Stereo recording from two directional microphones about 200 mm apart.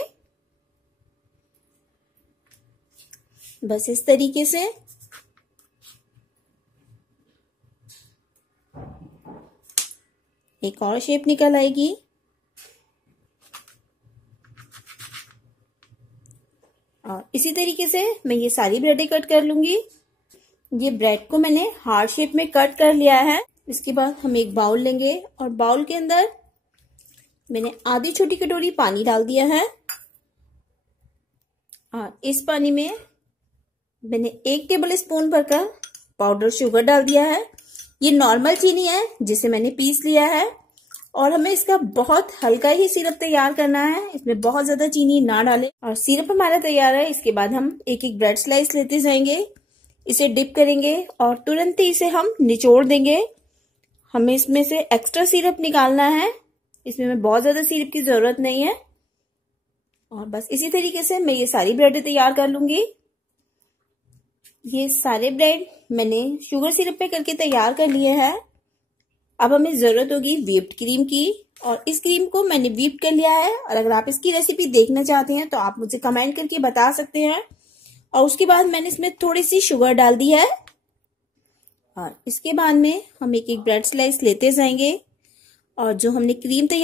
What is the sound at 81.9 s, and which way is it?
A woman's voice, 15° left (ahead or behind).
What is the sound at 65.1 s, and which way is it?
A woman's voice, 10° left (ahead or behind).